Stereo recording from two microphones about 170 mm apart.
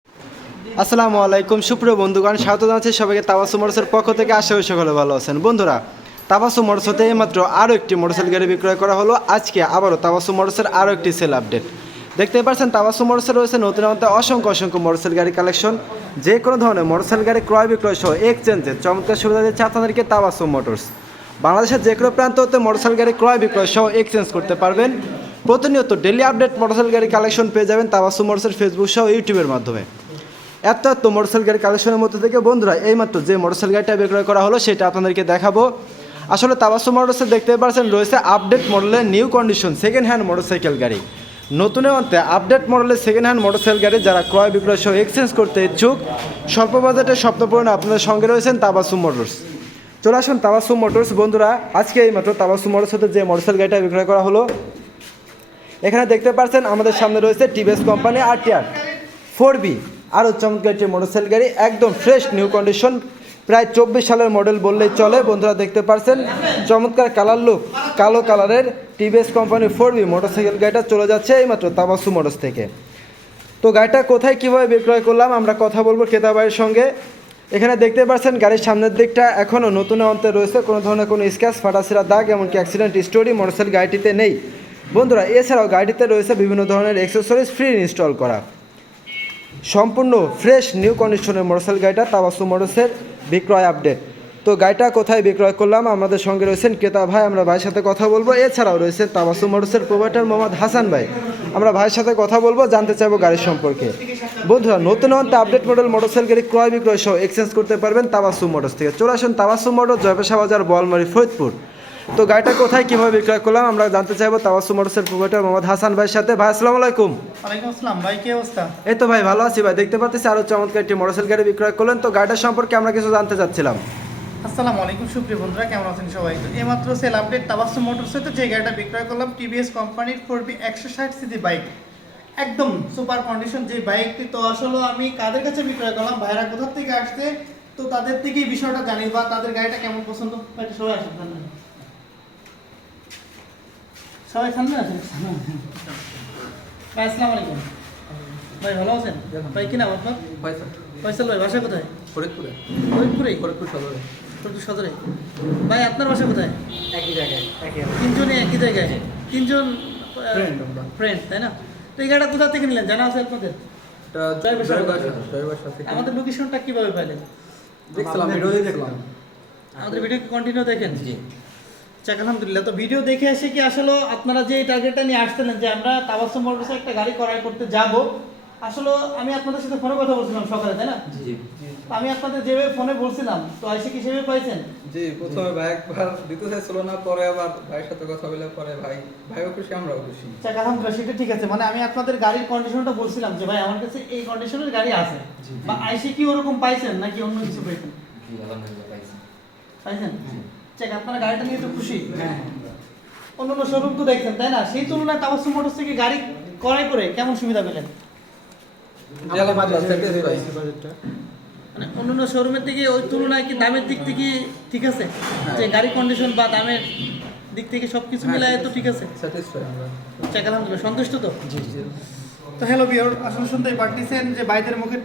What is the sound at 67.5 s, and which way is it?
Speech, 5° right (ahead or behind).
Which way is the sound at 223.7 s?
15° left (ahead or behind).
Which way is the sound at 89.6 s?
Centre (ahead or behind).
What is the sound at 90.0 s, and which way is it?
A man's voice, centre (ahead or behind).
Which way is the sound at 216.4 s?
85° left.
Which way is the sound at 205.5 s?
Centre (ahead or behind).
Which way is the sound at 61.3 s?
Centre (ahead or behind).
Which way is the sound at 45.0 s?
10° left (ahead or behind).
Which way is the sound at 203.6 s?
10° right (ahead or behind).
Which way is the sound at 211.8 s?
90° left.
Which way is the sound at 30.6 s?
5° right (ahead or behind).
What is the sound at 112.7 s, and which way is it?
Speech, 5° right (ahead or behind).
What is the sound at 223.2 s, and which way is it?
A man's voice, 30° left (ahead or behind).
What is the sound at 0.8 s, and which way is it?
A man's voice, 5° left (ahead or behind).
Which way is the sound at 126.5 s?
Centre (ahead or behind).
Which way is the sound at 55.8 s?
10° right (ahead or behind).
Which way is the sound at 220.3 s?
80° left.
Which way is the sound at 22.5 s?
Centre (ahead or behind).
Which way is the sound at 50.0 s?
10° right (ahead or behind).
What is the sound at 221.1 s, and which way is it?
A man's voice, 90° left.